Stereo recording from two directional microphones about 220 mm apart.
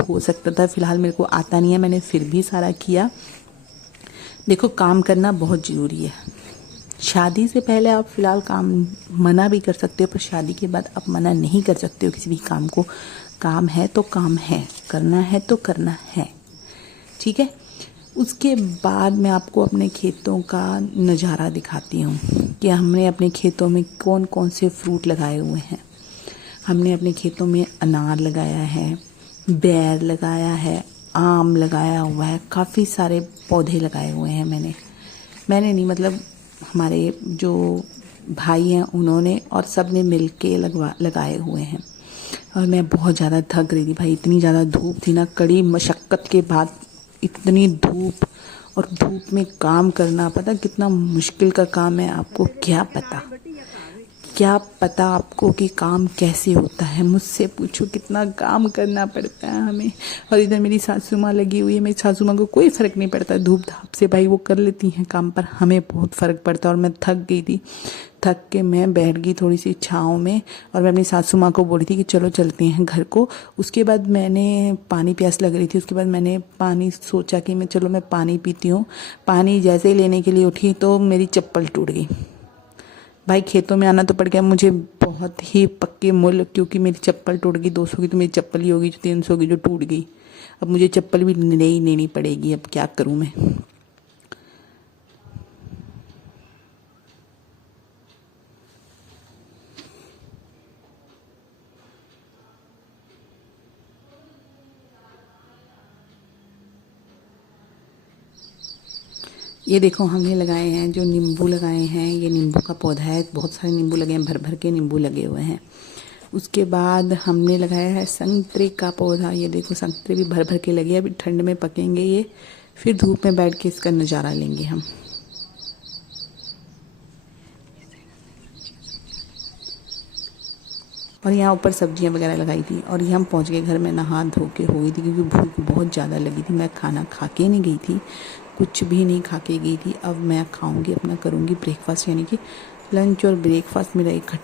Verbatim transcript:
हो सकता था। फ़िलहाल मेरे को आता नहीं है, मैंने फिर भी सारा किया। देखो काम करना बहुत ज़रूरी है। शादी से पहले आप फ़िलहाल काम मना भी कर सकते हो, पर शादी के बाद आप मना नहीं कर सकते हो किसी भी काम को। काम है तो काम है, करना है तो करना है, ठीक है। उसके बाद मैं आपको अपने खेतों का नज़ारा दिखाती हूँ कि हमने अपने खेतों में कौन कौन से फ्रूट लगाए हुए हैं। हमने अपने खेतों में अनार लगाया है, बैर लगाया है, आम लगाया हुआ है, काफ़ी सारे पौधे लगाए हुए हैं मैंने मैंने नहीं मतलब हमारे जो भाई हैं उन्होंने और सब ने मिल के लगवा लगाए हुए हैं। और मैं बहुत ज़्यादा थक रही थी भाई, इतनी ज़्यादा धूप थी ना, कड़ी मशक्क़त के बाद इतनी धूप, और धूप में काम करना पता कितना मुश्किल का काम है। आपको क्या पता क्या पता आपको कि काम कैसे होता है। मुझसे पूछो कितना काम करना पड़ता है हमें। और इधर मेरी सासू माँ लगी हुई है। मेरी सासू माँ को कोई फ़र्क नहीं पड़ता धूप धाप से, भाई वो कर लेती हैं काम, पर हमें बहुत फ़र्क पड़ता है। और मैं थक गई थी, थक के मैं बैठ गई थोड़ी सी छाँव में, और मैं अपनी सासू माँ को बोली थी कि चलो चलते हैं घर को। उसके बाद मैंने पानी प्यास लग रही थी, उसके बाद मैंने पानी सोचा कि मैं चलो मैं पानी पीती हूँ। पानी जैसे ही लेने के लिए उठी तो मेरी चप्पल टूट गई। भाई खेतों में आना तो पड़ गया मुझे बहुत ही पक्के मुल, क्योंकि मेरी चप्पल टूट गई। दो सौ की तो मेरी चप्पल ही होगी, जो तीन सौ की जो टूट गई। अब मुझे चप्पल भी नई लेनी पड़ेगी, अब क्या करूँ मैं। ये देखो हमने लगाए हैं जो नींबू लगाए हैं, ये नींबू का पौधा है, बहुत सारे नींबू लगे हैं, भर भर के नींबू लगे हुए हैं। उसके बाद हमने लगाया है संतरे का पौधा। ये देखो संतरे भी भर भर के लगे, अभी ठंड में पकेंगे ये, फिर धूप में बैठ के इसका नज़ारा लेंगे हम। और यहाँ ऊपर सब्जियाँ वगैरह लगाई थी। और ये हम पहुँच गए घर में, नहा धो के हो गई थी क्योंकि भूख बहुत ज़्यादा लगी थी। मैं खाना खा के नहीं गई थी, कुछ भी नहीं खा के गई थी। अब मैं खाऊंगी अपना, करूंगी ब्रेकफास्ट, यानी कि लंच और ब्रेकफास्ट मेरा इकट्ठा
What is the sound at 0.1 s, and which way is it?
Speech, 50° left (ahead or behind).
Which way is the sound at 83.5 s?
45° left (ahead or behind).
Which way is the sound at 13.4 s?
50° left (ahead or behind).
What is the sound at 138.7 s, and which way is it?
A woman's voice, 50° left (ahead or behind).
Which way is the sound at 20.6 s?
45° left (ahead or behind).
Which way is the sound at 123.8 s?
50° left (ahead or behind).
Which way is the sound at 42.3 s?
40° left (ahead or behind).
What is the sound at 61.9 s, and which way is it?
Speech, 45° left (ahead or behind).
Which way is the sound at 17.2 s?
45° left (ahead or behind).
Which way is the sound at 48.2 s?
40° left (ahead or behind).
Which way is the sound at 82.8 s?
50° left (ahead or behind).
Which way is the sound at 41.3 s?
40° left (ahead or behind).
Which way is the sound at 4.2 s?
50° left (ahead or behind).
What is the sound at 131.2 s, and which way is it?
A woman's voice, 50° left (ahead or behind).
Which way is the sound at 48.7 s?
40° left (ahead or behind).